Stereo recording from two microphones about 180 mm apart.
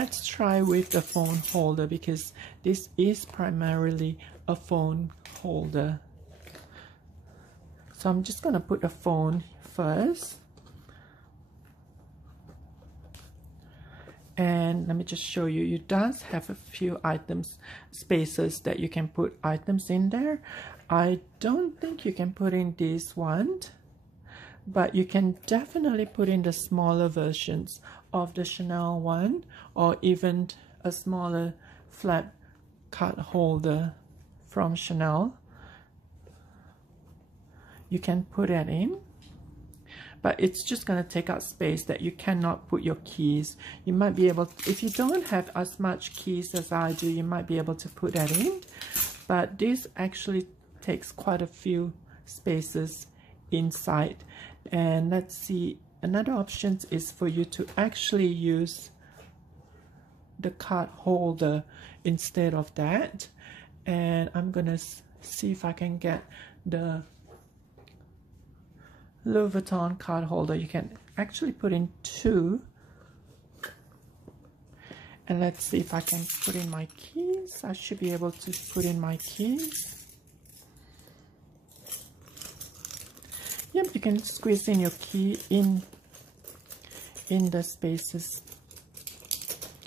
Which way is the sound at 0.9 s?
60° right (ahead or behind).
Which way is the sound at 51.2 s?
30° right (ahead or behind).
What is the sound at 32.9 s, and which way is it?
Speech, 40° right (ahead or behind).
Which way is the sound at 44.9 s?
15° right (ahead or behind).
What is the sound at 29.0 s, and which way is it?
Speech, 35° right (ahead or behind).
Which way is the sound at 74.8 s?
15° right (ahead or behind).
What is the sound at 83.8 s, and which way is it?
Speech, 20° right (ahead or behind).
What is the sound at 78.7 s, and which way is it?
Speech, 30° right (ahead or behind).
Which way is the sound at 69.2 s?
10° right (ahead or behind).